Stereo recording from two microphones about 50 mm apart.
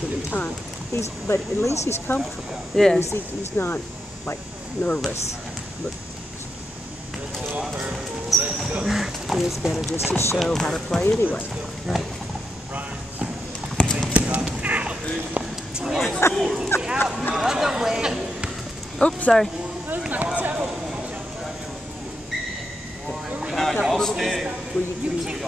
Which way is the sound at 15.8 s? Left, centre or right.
Centre.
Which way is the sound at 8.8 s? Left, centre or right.
Centre.